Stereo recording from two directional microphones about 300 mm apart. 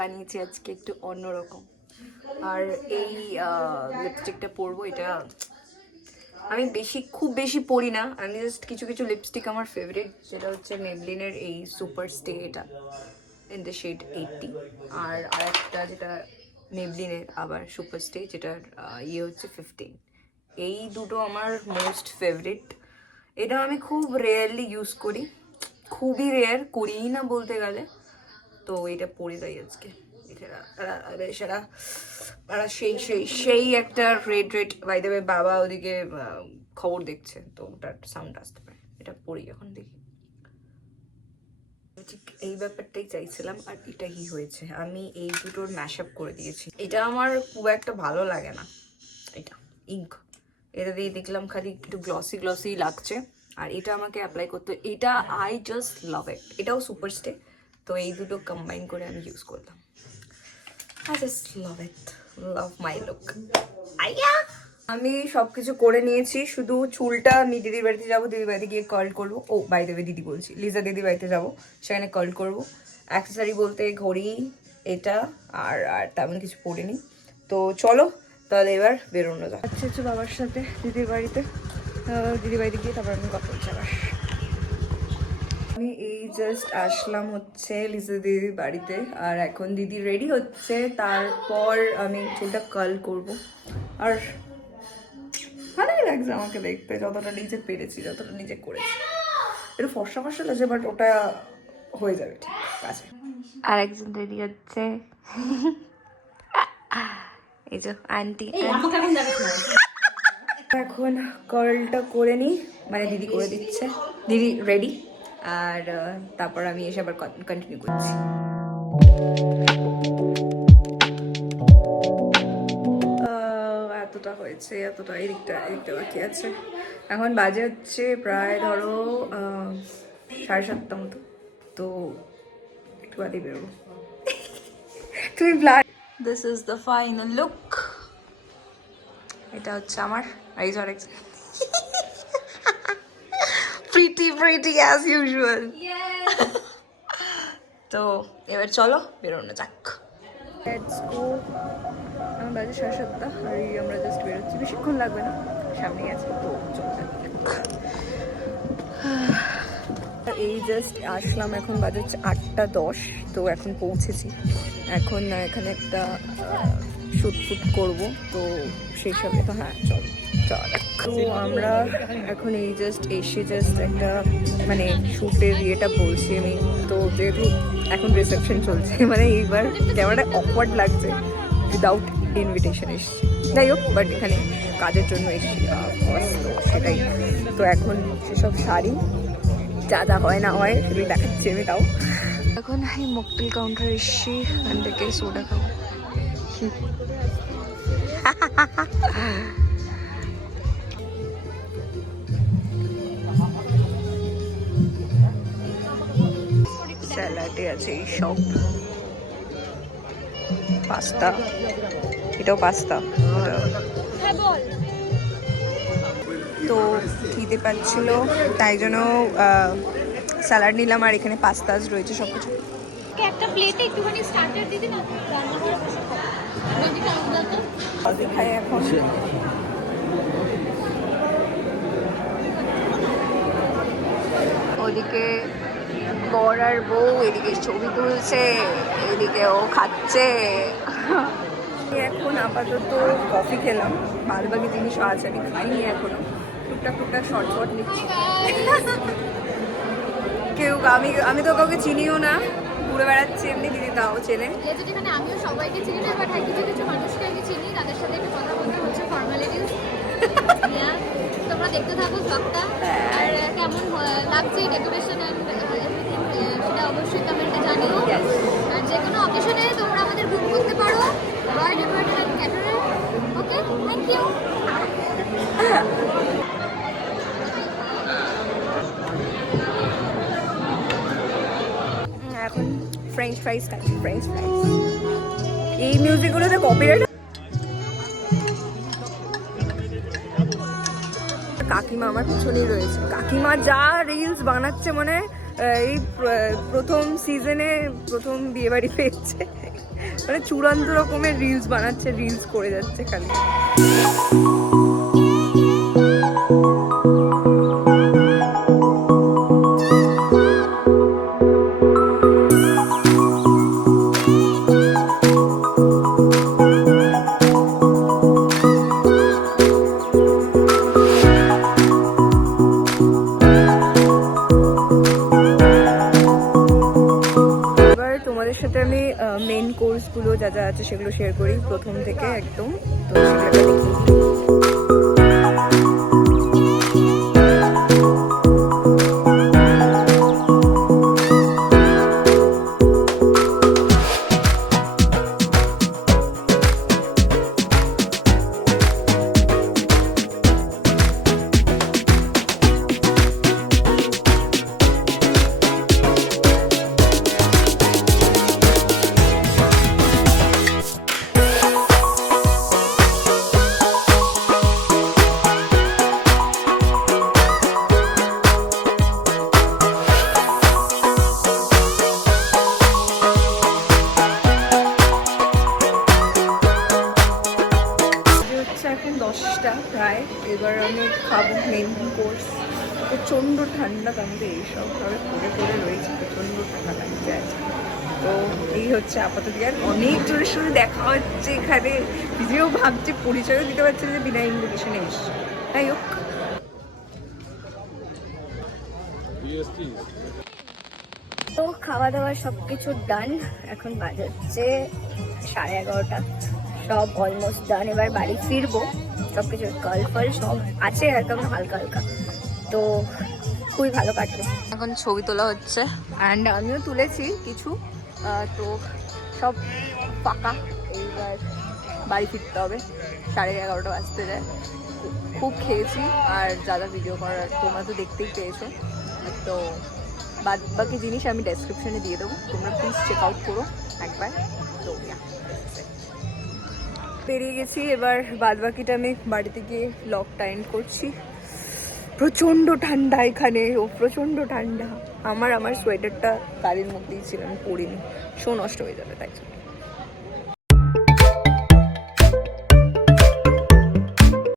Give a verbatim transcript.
বানিয়েছি আজকে একটু অন্যরকম। আর এই লিপস্টিকটা পরবো, এটা আমি বেশি খুব বেশি পরি না, আমি জাস্ট কিছু কিছু লিপস্টিক আমার ফেভারিট, যেটা হচ্ছে মেবলিনের এই সুপার স্টে, এটা ইন দ্য শেড এইটটি, আর আরেকটা যেটা মেবলিনের আবার সুপার স্টে, যেটার ইয়ে হচ্ছে ফিফটিন। এই দুটো আমার মোস্ট ফেভারিট। এটা আমি খুব রেয়ারলি ইউজ করি, খুবই রেয়ার, করিই না বলতে গেলে, তো এটা পরে যাই আজকে। সেটা আর সেই সেই সেই একটা red red by the way, বাবা ওদিকে খবর দেখছে, তো ওটার সাউন্ড আসতে পারে, এটা পড়ি এখন দেখি। ঠিক এই ব্যাপারটাই চাইছিলাম, আর এটাই হয়েছে, আমি এই দুটোর ম্যাশ আপ করে দিয়েছি। এটা আমার খুব একটা ভালো লাগে না, এটা ইঙ্ক, এটা দিয়ে দেখলাম খালি একটু গ্লসি গ্লসি লাগছে, আর এটা আমাকে অ্যাপ্লাই করতে, এটা আই জাস্ট লাভ ইট। এটাও সুপার স্টে, তো এই দুটো কম্বাইন করে আমি ইউজ করলাম। I just love it, love my look. আইয়া আমি সব কিছু করে নিয়েছি, শুধু চুলটা আমি দিদির বাড়িতে যাবো, দিদির বাড়িতে গিয়ে কার্ল করবো। ও বাই দ্য ওয়ে দিদি বলছি, লিজা দিদির বাড়িতে যাবো, সেখানে কার্ল করবো। অ্যাক্সেসরি বলতে ঘড়ি, এটা আর আর তেমন কিছু পরিনি। তো চলো তাহলে এবার বেরোনো যাক। আচ্ছা আচ্ছা বাবার সাথে দিদির বাড়িতে, দিদির বাড়িতে গিয়ে তারপর আমি কথা বলছি আবার। আমি এই জাস্ট আসলাম হচ্ছে লিজা দিদির বাড়িতে, আর এখন দিদি রেডি হচ্ছে, তারপর আমি চুলটা কার্ল করব। আর ভালোই লাগছে আমাকে দেখতে, যতটা নিজে পেরেছি, যতটা নিজে করেছি। একটু ফর্সা ফর্সা লাগছে, বাট ওটা হয়ে যাবে ঠিক আছে। আর একজন রেডি হচ্ছে, এই যে আন্টি। এখন কার্লটা করে নিই, মানে দিদি করে দিচ্ছে, দিদি রেডি, আর তারপর আমি এসে আবার কন্টিনিউ করছি। এতটা হয়েছে, এতটা এদিকটা এদিকটা বাকি আছে। এখন বাজে হচ্ছে প্রায় ধরো সাড়ে সাতটা মতো, তো একটু বাদে বেরোবো। তুমি blood, this is the final look. এটা হচ্ছে আমার আইজ আর pretty pretty as usual. তো এবার চলো বেরোনো যাক। Let's go. আমার বাজে সাড়ে সাতটা, আর আমরা জাস্ট বেরোচ্ছি, বেশিক্ষণ লাগবে না, সামনেই আছে, তো চলো যাক। এই জাস্ট আসলাম, এখন বাজে হচ্ছে আটটা দশ, তো এখন পৌঁছেছি। এখন এখানে একটা শ্যুট ফুট করবো, তো সেই সঙ্গে তো হ্যাঁ চলো চল। তো আমরা এখন এই জাস্ট এসে জাস্ট একটা মানে শ্যুটের ইয়েটা বলছি আমি, তো যেহেতু এখন রিসেপশন চলছে, মানে এইবার ক্যামেরাটা অকওয়ার্ড লাগছে, উইদাউট ইনভিটেশন এসছি, যাই হোক, বাট এখানে কাজের জন্য এসছি, তো সেটাই। তো এখন সেসব শাড়ি যা যা হয় না হয় সেগুলো দেখাচ্ছি আমি। তাও এখন এই মকটেল কাউন্টার এসছি, এখান থেকে সোডা খাবো। স্যালাডে আছে এই সব, পাস্তা, এটাও পাস্তা। তো খিদে পাচ্ছিল, তাই জন্য স্যালাড নিলাম, আর এখানে পাস্তা রয়েছে সব কিছু। একটা প্লেটে একটুখানি স্টার্টার দিদি না, খাই এখন। ওদিকে বর আর বউ এদিকে ছবি তুলছে, এদিকে ও খাচ্ছে। এখন আপাতত কফি খেলাম, বাদবাকি জিনিসও আছে, আমি খাইনি এখনো। টুকটাক টুকটাক শর্ট শর্ট নিচ্ছি। কেউ আমি আমি তো কাউকে চিনিও না, ঘুরে বেড়াচ্ছি এমনি, দিদি তাও চেনে। যেখানে আমিও সবাইকে চিনি না, বাট কিছু কিছু মানুষকে আমি চিনি, তাদের সাথে একটু কথা বলতে হচ্ছে ফর্মালিটিস। তোমরা দেখতে থাকো ব্লগটা, আর কেমন লাগছে ডেকোরেশন এন্ড এভরিথিং সেটা অবশ্যই কমেন্টে জানিও। আর যে কোনো অকেশনে তোমরা আমাদের বুক করতে পারো, royal embroidery and caterer. Okay, thank you. এখন ফ্রেঞ্চ ফ্রাইজ খাচ্ছি, ফ্রেঞ্চ ফ্রাইজ। এই মিউজিকগুলোতে কপিরাইট। কাকিমা আমার পিছনেই রয়েছে, কাকিমা যা রিলস বানাচ্ছে, মানে এই প্রথম সিজনে প্রথম বিয়ে বাড়ি পেয়েছে, মানে চূড়ান্ত রকমের রিলস বানাচ্ছে, রিলস করে যাচ্ছে খালি। সাথে আমি মেন কোর্সগুলো যা যা আছে সেগুলো শেয়ার করি প্রথম থেকে একদম, তো সেগুলো দেখি। প্রায় এবার আমি খাবো মেন কোর্স। প্রচণ্ড ঠান্ডা কামড়ে এইসব ভাবে পড়ে পড়ে রয়েছে, প্রচণ্ড ঠান্ডা কামড়ে আছে। তো এই হচ্ছে আপাতত, আর অনেক জোরের সঙ্গে দেখা হচ্ছে এখানে, নিজেও ভাবছি পরিচয়ও দিতে পারছি যে বিনা ইনভিটেশনে এসছি। তাই হোক, তো খাওয়া দাওয়া সব কিছু ডান। এখন বাজে হচ্ছে সাড়ে এগারোটা, সব অলমোস্ট ডান। এবার বাড়ি ফিরবো, সব কিছু কল ফল সব আছে একদম হালকা হালকা, তো খুবই ভালো কাটবে। এখন ছবি তোলা হচ্ছে, অ্যান্ড আমিও তুলেছি কিছু, তো সব ফাঁকা। এইবার বাড়ি ফিরতে হবে, সাড়ে এগারোটা বাজতে যায়। খুব খেয়েছি, আর যা যা ভিডিও করার তোমরা তো দেখতেই পেয়েছো, তো বাদ বাকি জিনিস আমি ডেসক্রিপশনে দিয়ে দেবো, তোমরা প্লিজ চেক আউট করো একবার। তো বেরিয়ে গেছি, এবার বাদ বাকিটা আমি বাড়িতে গিয়ে ব্লগটা এন্ড করছি। প্রচণ্ড ঠান্ডা এখানে, ও প্রচণ্ড ঠান্ডা। আমার আমার সোয়েটারটা গাড়ির মধ্যেই ছিল, আমি পরিনি, শো নষ্ট হয়ে যাবে তাই জন্য।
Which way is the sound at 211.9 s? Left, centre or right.
Left.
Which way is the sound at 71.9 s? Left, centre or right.
Centre.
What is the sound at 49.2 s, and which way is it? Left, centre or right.
Whispering, centre.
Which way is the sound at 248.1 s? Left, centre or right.
Centre.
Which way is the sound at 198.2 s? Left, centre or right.
Centre.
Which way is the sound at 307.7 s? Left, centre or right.
Centre.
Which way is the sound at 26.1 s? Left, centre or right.
Centre.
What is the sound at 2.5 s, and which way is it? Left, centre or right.
Speech, centre.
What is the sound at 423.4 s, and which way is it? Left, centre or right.
A woman's voice, centre.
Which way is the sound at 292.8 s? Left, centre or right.
Centre.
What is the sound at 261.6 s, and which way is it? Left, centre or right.
Speech, centre.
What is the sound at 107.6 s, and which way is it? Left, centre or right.
A woman's voice, centre.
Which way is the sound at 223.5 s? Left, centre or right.
Left.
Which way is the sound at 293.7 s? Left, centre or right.
Centre.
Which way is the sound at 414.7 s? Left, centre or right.
Centre.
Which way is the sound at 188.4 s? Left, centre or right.
Centre.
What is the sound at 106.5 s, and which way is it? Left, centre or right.
Hiccup, centre.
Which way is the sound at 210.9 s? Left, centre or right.
Centre.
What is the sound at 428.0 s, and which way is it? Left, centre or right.
A woman's voice, centre.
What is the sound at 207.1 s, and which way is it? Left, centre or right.
Speech, centre.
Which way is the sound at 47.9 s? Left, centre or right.
Centre.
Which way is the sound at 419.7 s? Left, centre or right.
Left.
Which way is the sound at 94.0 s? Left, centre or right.
Centre.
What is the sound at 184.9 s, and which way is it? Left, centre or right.
Speech, right.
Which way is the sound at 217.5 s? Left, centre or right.
Centre.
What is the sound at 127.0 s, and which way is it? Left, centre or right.
Speech, centre.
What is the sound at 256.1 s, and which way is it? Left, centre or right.
Speech, centre.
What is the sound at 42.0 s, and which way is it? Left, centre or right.
Speech, centre.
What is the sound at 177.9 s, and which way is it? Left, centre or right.
Speech, centre.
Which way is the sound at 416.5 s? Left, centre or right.
Centre.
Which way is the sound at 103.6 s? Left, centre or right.
Centre.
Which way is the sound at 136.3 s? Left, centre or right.
Centre.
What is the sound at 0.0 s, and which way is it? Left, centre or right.
Speech, centre.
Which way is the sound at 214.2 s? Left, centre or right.
Left.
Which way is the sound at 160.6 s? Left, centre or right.
Centre.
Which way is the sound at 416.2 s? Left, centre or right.
Left.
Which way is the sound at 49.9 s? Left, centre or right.
Centre.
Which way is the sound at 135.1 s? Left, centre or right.
Centre.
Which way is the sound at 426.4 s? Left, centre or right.
Centre.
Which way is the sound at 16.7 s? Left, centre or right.
Centre.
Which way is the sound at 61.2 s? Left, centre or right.
Centre.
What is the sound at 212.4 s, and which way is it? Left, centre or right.
Duck, centre.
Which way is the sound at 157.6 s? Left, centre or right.
Centre.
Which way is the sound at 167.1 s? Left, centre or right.
Centre.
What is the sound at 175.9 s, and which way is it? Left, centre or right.
Speech, right.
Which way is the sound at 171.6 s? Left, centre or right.
Centre.